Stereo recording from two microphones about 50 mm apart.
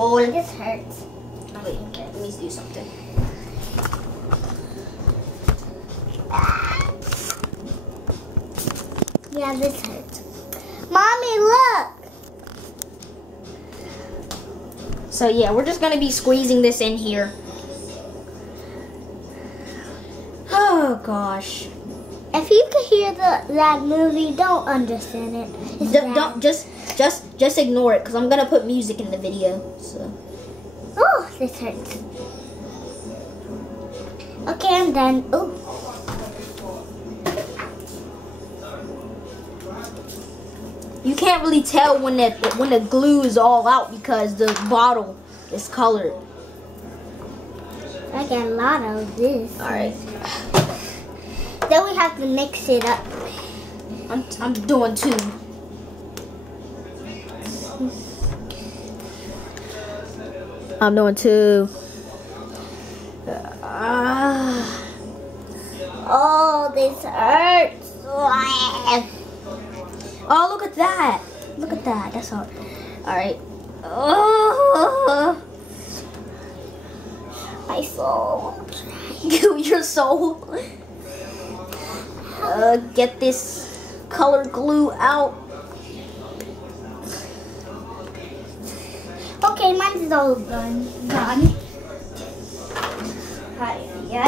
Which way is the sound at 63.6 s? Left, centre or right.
Centre.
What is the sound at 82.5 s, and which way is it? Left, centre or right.
Yodeling, centre.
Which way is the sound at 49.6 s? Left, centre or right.
Centre.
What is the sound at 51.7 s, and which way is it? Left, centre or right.
A woman's voice, right.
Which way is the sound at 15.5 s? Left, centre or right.
Centre.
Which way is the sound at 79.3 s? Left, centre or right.
Centre.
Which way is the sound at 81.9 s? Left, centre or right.
Centre.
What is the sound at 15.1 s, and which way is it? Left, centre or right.
A woman's voice, left.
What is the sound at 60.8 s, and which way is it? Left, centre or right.
Speech, left.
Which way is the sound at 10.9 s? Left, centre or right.
Centre.